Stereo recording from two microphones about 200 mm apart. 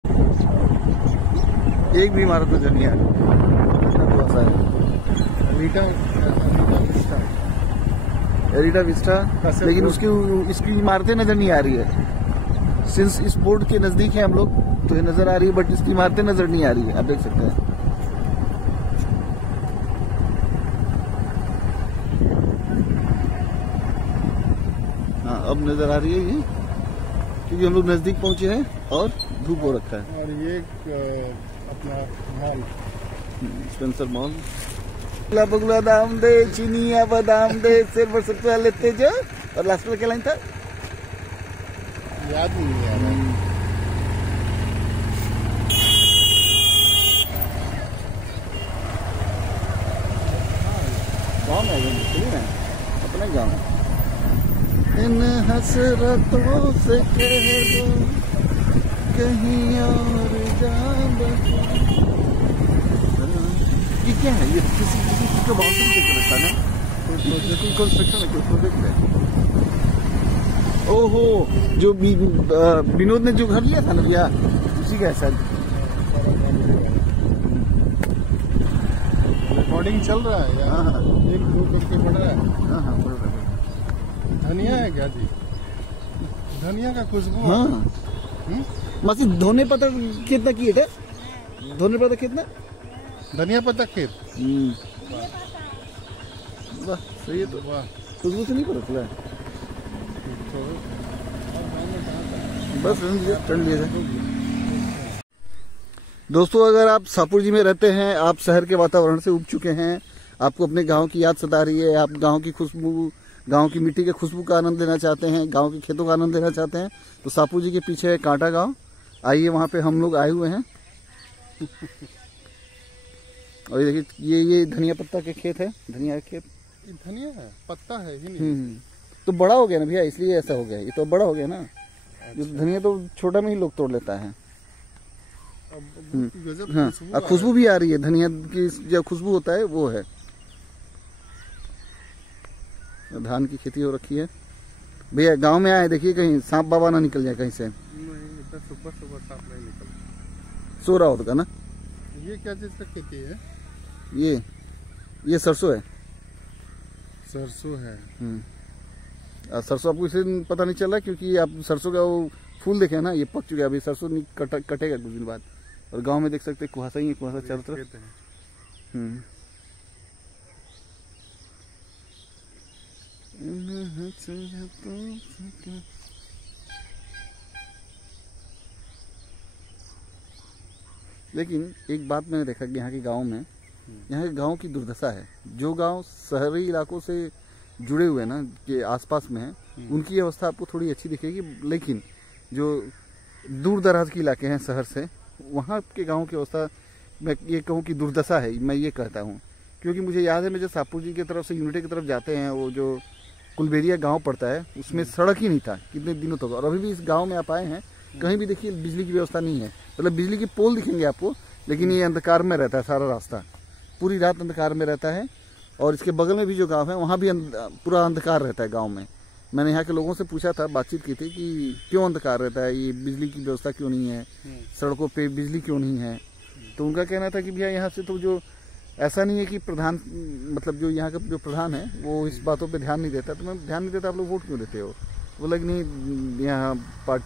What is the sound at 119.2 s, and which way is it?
Speech, 20° left (ahead or behind).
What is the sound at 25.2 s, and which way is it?
Speech, 5° left (ahead or behind).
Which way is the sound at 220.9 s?
25° left (ahead or behind).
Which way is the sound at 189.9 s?
15° left (ahead or behind).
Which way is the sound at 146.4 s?
5° left (ahead or behind).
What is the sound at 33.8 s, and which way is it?
Speech, 5° left (ahead or behind).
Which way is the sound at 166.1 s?
10° left (ahead or behind).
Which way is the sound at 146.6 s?
15° left (ahead or behind).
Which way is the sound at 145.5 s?
5° left (ahead or behind).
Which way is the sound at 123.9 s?
20° left (ahead or behind).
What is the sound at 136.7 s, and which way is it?
Speech, 10° left (ahead or behind).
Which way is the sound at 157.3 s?
65° left (ahead or behind).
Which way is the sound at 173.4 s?
Centre (ahead or behind).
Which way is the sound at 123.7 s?
10° left (ahead or behind).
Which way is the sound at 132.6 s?
5° right (ahead or behind).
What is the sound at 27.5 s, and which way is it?
Speech, centre (ahead or behind).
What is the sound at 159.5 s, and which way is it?
Speech, 20° left (ahead or behind).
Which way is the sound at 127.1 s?
30° right (ahead or behind).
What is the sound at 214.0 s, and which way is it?
Speech, 15° left (ahead or behind).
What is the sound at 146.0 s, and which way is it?
Speech, 20° left (ahead or behind).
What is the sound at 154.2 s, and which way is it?
Speech, 20° left (ahead or behind).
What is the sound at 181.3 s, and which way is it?
Speech, 10° left (ahead or behind).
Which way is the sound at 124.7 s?
5° left (ahead or behind).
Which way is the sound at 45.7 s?
Centre (ahead or behind).